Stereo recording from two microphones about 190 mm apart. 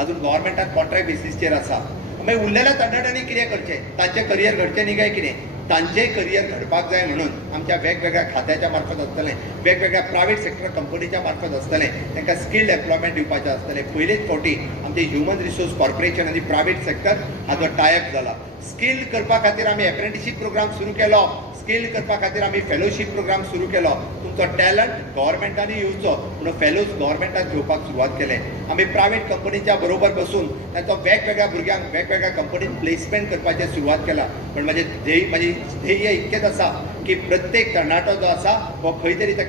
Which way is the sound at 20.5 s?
40° right (ahead or behind).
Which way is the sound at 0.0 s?
40° right (ahead or behind).